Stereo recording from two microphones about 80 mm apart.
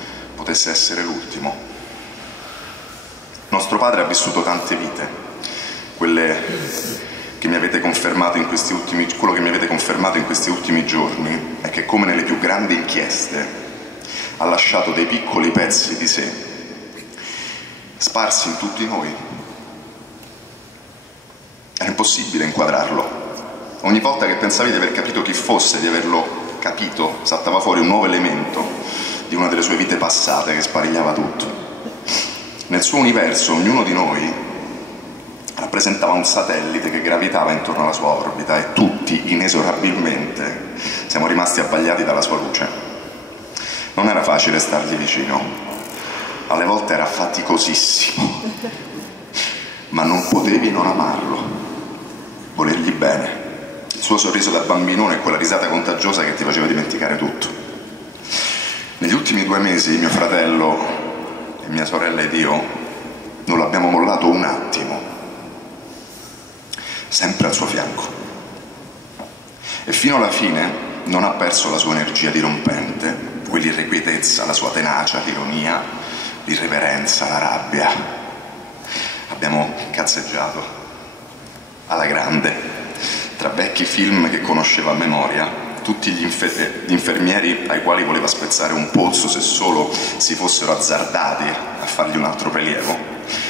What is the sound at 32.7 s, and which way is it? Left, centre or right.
Speech, left.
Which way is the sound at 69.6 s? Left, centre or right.
Left.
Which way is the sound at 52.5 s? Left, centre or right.
Left.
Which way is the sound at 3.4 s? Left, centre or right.
Left.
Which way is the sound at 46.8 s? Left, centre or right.
Left.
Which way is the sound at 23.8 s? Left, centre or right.
Left.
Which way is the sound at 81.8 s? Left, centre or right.
Left.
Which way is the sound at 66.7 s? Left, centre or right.
Left.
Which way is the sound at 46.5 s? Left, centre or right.
Left.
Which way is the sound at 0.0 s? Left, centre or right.
Left.